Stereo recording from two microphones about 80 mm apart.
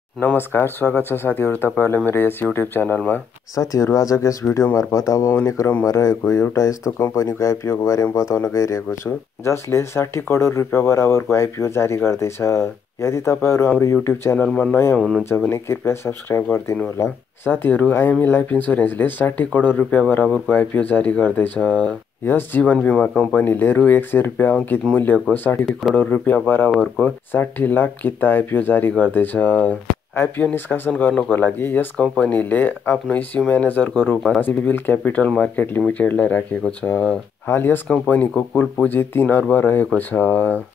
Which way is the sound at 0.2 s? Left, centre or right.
Left.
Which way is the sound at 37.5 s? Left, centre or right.
Left.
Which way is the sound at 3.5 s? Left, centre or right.
Left.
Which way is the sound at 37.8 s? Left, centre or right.
Centre.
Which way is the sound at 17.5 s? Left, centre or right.
Left.